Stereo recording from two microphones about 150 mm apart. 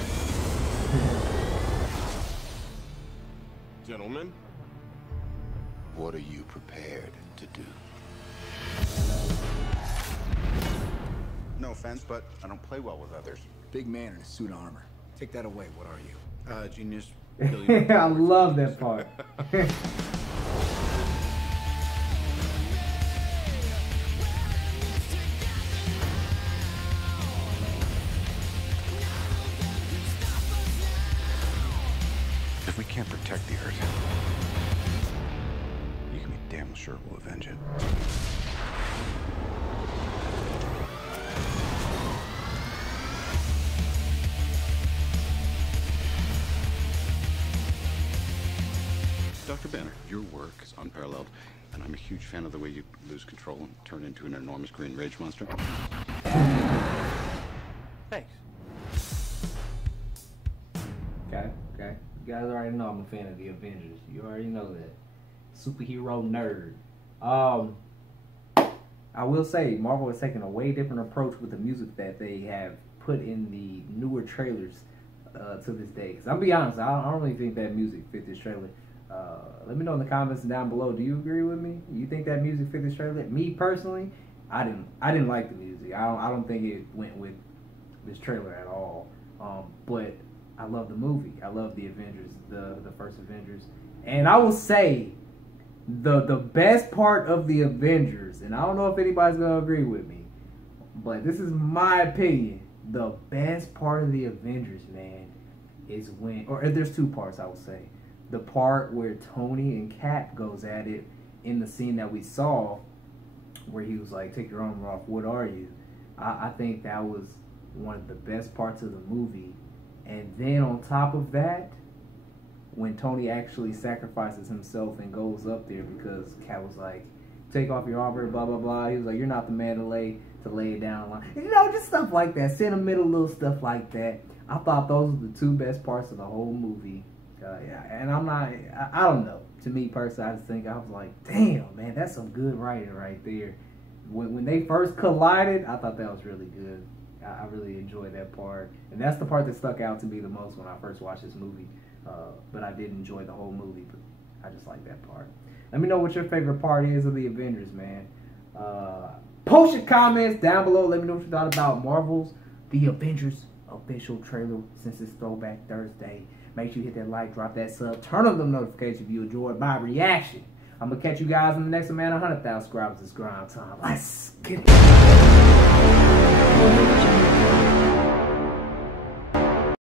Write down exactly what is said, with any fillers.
Gentlemen, what are you prepared to do? No offense, but I don't play well with others. Big man in a suit of armor. Take that away. What are you? Uh, genius. I love that part. If we can't protect the Earth, you can be damn sure we'll avenge it. Doctor Banner, your work is unparalleled, and I'm a huge fan of the way you lose control and turn into an enormous green rage monster. Thanks. Okay, okay. You guys already know I'm a fan of the Avengers. You already know that. Superhero nerd. Um, I will say, Marvel has taken a way different approach with the music that they have put in the newer trailers uh, to this day. Because I'll be honest, I don't, I don't really think that music fit this trailer. Uh, let me know in the comments down below. Do you agree with me? You think that music fit this trailer? Me personally, I didn't. I didn't like the music. I don't. I don't think it went with this trailer at all. Um, but I love the movie. I love the Avengers, the the first Avengers, and I will say, the the best part of the Avengers, and I don't know if anybody's gonna agree with me, but this is my opinion. The best part of the Avengers, man, is when, or there's two parts I will say. The part where Tony and Cap goes at it in the scene that we saw, where he was like, "Take your armor off. What are you?" I, I think that was one of the best parts of the movie. And then on top of that, when Tony actually sacrifices himself and goes up there because Cap was like, "Take off your armor," blah blah blah. He was like, "You're not the man to lay to lay it down." You know, just stuff like that, sentimental little stuff like that. I thought those were the two best parts of the whole movie. Uh, yeah, and I'm not, I, I don't know. To me personally, I just think, I was like, damn, man, that's some good writing right there. When, when they first collided, I thought that was really good. I, I really enjoyed that part. And that's the part that stuck out to me the most when I first watched this movie. Uh, but I did enjoy the whole movie, but I just like that part. Let me know what your favorite part is of the Avengers, man. Uh, post your comments down below. Let me know what you thought about Marvel's The Avengers official trailer since it's Throwback Thursday. Make sure you hit that like, drop that sub, turn on the notifications if you enjoyed my reaction. I'm going to catch you guys in the next man one hundred thousand subscribers. It's grind time. Let's get it.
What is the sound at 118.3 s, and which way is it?
A woman's voice, 15° left (ahead or behind).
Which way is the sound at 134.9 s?
15° left (ahead or behind).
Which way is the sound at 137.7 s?
20° left (ahead or behind).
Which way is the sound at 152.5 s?
15° left (ahead or behind).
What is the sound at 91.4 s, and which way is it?
A man's voice, 20° left (ahead or behind).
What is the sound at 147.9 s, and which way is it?
Speech, 15° left (ahead or behind).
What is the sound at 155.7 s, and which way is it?
Speech, 15° left (ahead or behind).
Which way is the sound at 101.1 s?
15° left (ahead or behind).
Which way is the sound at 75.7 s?
20° left (ahead or behind).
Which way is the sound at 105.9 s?
15° left (ahead or behind).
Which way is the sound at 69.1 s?
15° left (ahead or behind).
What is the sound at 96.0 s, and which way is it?
Speech, 20° left (ahead or behind).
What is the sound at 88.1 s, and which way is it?
A man's voice, 15° left (ahead or behind).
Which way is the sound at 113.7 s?
15° left (ahead or behind).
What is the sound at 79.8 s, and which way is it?
A man's voice, 15° left (ahead or behind).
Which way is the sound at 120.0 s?
15° left (ahead or behind).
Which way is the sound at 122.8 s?
20° left (ahead or behind).